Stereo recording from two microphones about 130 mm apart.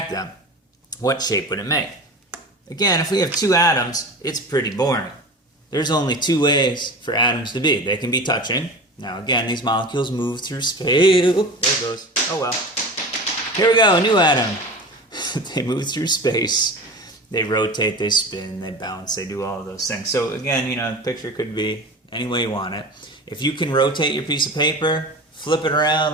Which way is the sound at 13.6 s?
35° left (ahead or behind).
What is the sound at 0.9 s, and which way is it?
Speech, 30° left (ahead or behind).